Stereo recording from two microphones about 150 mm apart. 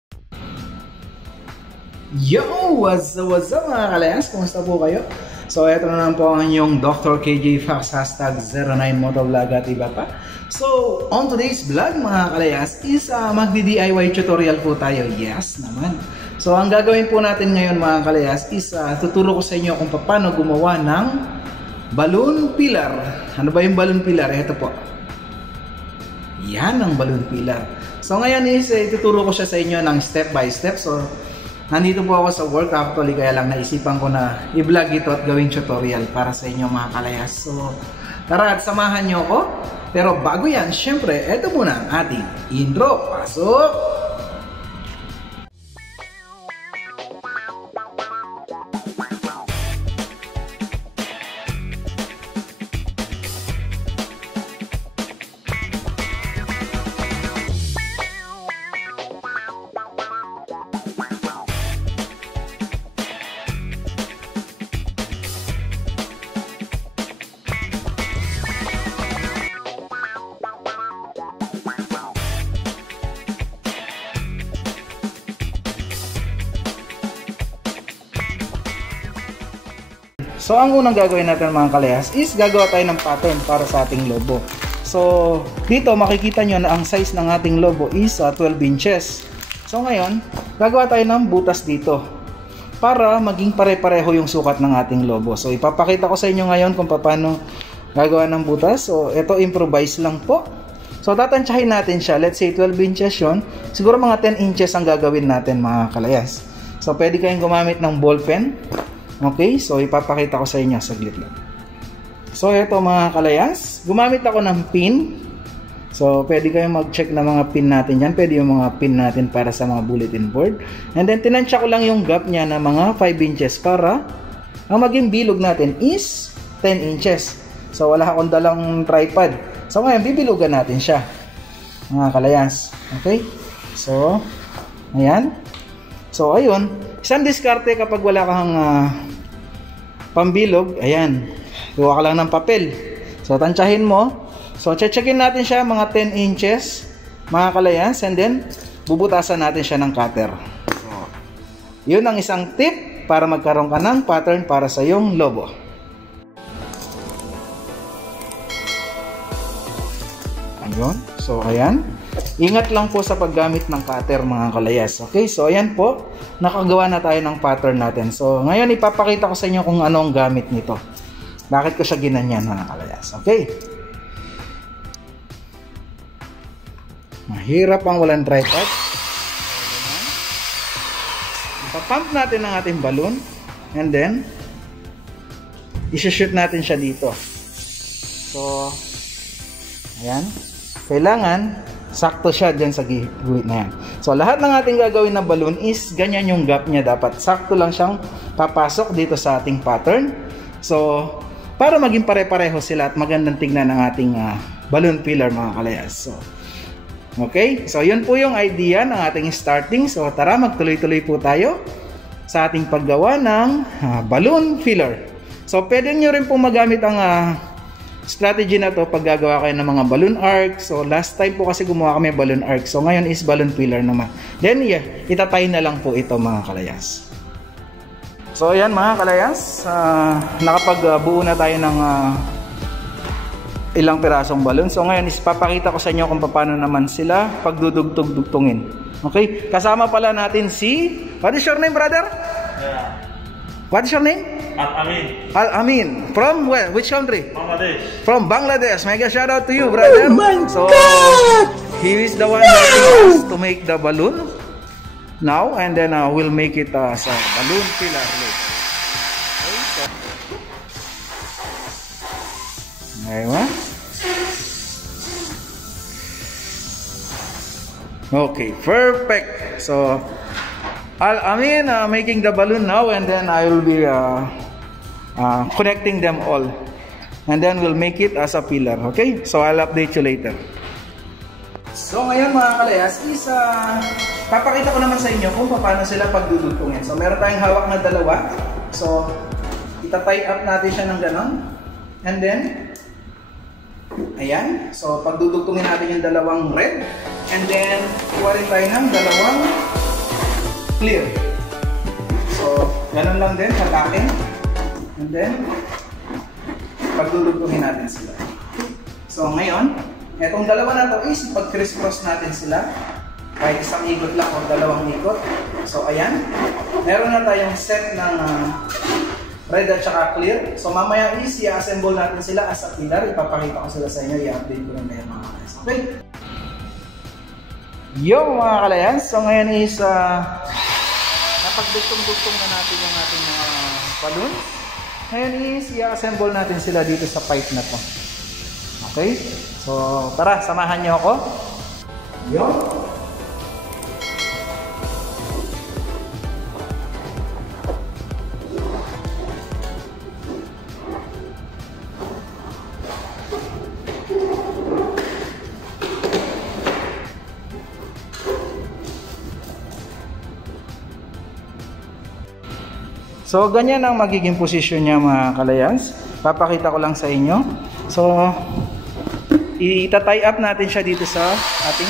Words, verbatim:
Yo! What's up, what's up mga kalayans? Kumusta po kayo? So, eto na lang po ang inyong Doctor K J Fox hashtag zero nine Motovlog at iba pa. So, on today's vlog mga kalayas is uh, magdi-D I Y tutorial po tayo. Yes naman. So, ang gagawin po natin ngayon mga kalayas is uh, tuturo ko sa inyo kung paano gumawa ng balloon pillar. Ano ba yung balloon pillar? Ito po. Yan ang balloon pillar. So, ngayon is eh, tuturo ko siya sa inyo ng step by step. So, nandito po ako sa work actually, kaya lang naisipan ko na i-vlog ito at gawing tutorial para sa inyo mga kalayas. So, tara at samahan nyo ako. Pero bago yan, syempre, ito muna ang ating intro. Pasok! So, ang unang gagawin natin mga kalayas is gagawa tayo ng pattern para sa ating lobo. So, dito makikita nyo na ang size ng ating lobo is uh, twelve inches. So, ngayon, gagawa tayo ng butas dito para maging pare-pareho yung sukat ng ating lobo. So, ipapakita ko sa inyo ngayon kung paano gagawa ng butas. So, ito improvise lang po. So, tatansyahin natin siya. Let's say twelve inches yun. Siguro mga ten inches ang gagawin natin mga kalayas. So, pwede kayong gumamit ng ball pen. Okay, so ipapakita ko sa inyo saglit lang. So ito mga kalayas, gumamit ako ng pin. So pwede kayong mag-check na mga pin natin yan. Pwede yung mga pin natin para sa mga bulletin board. And then tinansya ko lang yung gap niya na mga five inches para ang maging bilog natin is ten inches. So wala akong dalang tripod. So ngayon bibilugan natin siya mga kalayas. Okay, so ayan. So ayun, isang diskarte kapag wala kang uh, pambilog, ayan, gawa ka lang ng papel. So tansyahin mo. So checkin natin siya mga ten inches mga kalayas, and then bubutasan natin siya ng cutter. So yun ang isang tip para magkaroon ka ng pattern para sa iyong lobo. Ayun. So ayan, ingat lang po sa paggamit ng cutter mga kalayas. Okay, so ayan po, nakagawa na tayo ng pattern natin. So ngayon ipapakita ko sa inyo kung ano ang gamit nito. Bakit ko siya ginanyan mga kalayas. Okay, mahirap ang walang tripod. Ipapump natin ang ating balloon, and then isi-shoot natin siya dito. So Ayan. Kailangan sakto siya dyan sa guhit na yan. So, lahat ng ating gagawin na balloon is ganyan yung gap niya. Dapat sakto lang siyang papasok dito sa ating pattern. So, para maging pare-pareho sila at magandang tignan ng ating uh, balloon filler mga kalayas. So, okay. So, yun po yung idea ng ating starting. So, tara magtuloy-tuloy po tayo sa ating paggawa ng uh, balloon filler. So, pwede nyo rin po magamit ang uh, strategy na to pag gagawa kayo ng mga balloon arc. So last time po kasi gumawa kami balloon arc. So ngayon is balloon filler naman. Then yeah, itatay na lang po ito mga kalayas. So ayan mga kalayas, uh, nakapagbuo na tayo ng uh, ilang pirasong balloon. So ngayon is papakita ko sa inyo kung paano naman sila pagdudugtog-dugtungin. Okay? Kasama pala natin si, what is your name, brother? Yeah. What is your name? Al-Amin. Al-Amin. From where? Which country? Bangladesh. From Bangladesh. Mega shout out to you, brother. Oh my so, God! He is the one helping us to make the balloon now, and then uh, we'll make it uh, as a balloon filler later. Okay, so. Aywa. Okay, perfect. So, Al-Amin uh, making the balloon now, and then I will be uh, uh, connecting them all, and then we'll make it as a pillar. Okay, so I'll update you later. So ngayon mga kalayas is uh, papakita ko naman sa inyo kung paano sila pagdudugtungin. So meron tayong hawak na dalawa. So ita-tie up natin siya ng ganon, and then ayan. So pagdudugtungin natin yung dalawang red, and then kuha rin tayo ng dalawang clear. So, ganun lang din, hatakin. And then, pagdudugtungin natin sila. So, ngayon, etong dalawa na to is pag-criss-cross natin sila. Kahit isang ikot lang o dalawang ikot. So, ayan. Meron na tayong set ng uh, red at saka clear. So, mamaya is i-assemble natin sila as a pillar. Ipapakita ko sila sa inyo. I-update ko rin kayo mga kalayas. Okay? Yo mga kalayas. So, ngayon is uh, napagdugtong-dugtong na natin yung ating mga uh, balloon. Ngayon is i-assemble natin sila dito sa pipe na to. Okay? So, tara, samahan nyo ako. Yo! So, ganyan ang magiging posisyon niya mga kalayas. Papakita ko lang sa inyo. So, ita-tie up natin siya dito sa ating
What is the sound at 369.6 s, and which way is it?
A man's voice, 10° left (ahead or behind).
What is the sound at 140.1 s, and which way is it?
Speech, centre (ahead or behind).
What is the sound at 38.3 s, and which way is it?
Speech, 10° right (ahead or behind).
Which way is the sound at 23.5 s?
5° right (ahead or behind).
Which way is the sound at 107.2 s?
5° right (ahead or behind).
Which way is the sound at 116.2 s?
5° left (ahead or behind).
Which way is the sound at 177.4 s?
Centre (ahead or behind).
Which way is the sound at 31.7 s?
10° right (ahead or behind).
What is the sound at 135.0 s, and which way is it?
A man's voice, 5° left (ahead or behind).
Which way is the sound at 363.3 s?
5° left (ahead or behind).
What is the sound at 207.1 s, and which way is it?
Speech, centre (ahead or behind).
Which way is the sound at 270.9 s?
10° left (ahead or behind).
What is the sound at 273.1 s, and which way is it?
A man's voice, 30° left (ahead or behind).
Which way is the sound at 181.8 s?
Centre (ahead or behind).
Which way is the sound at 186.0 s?
Centre (ahead or behind).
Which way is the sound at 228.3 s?
10° left (ahead or behind).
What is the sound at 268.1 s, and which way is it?
A man's voice, 10° left (ahead or behind).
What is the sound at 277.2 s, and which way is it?
A man's voice, 25° left (ahead or behind).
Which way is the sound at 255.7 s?
15° left (ahead or behind).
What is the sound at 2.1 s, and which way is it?
A man's voice, 5° right (ahead or behind).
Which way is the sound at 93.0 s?
5° left (ahead or behind).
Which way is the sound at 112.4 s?
5° left (ahead or behind).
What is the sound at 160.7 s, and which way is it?
Speech, 5° left (ahead or behind).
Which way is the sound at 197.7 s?
5° left (ahead or behind).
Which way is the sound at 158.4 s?
Centre (ahead or behind).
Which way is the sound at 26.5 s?
10° right (ahead or behind).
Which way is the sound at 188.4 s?
20° left (ahead or behind).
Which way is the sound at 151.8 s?
Centre (ahead or behind).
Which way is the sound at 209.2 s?
Centre (ahead or behind).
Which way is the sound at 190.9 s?
Centre (ahead or behind).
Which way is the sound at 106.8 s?
15° right (ahead or behind).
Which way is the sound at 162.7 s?
5° left (ahead or behind).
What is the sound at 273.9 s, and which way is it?
A man's voice, centre (ahead or behind).